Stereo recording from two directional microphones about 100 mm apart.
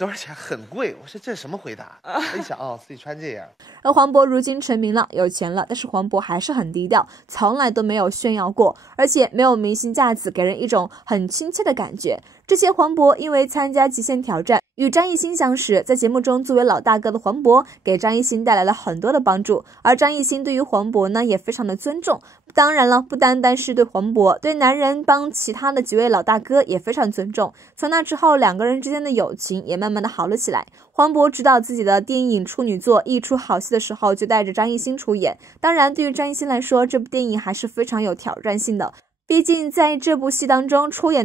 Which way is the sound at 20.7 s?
30° right (ahead or behind).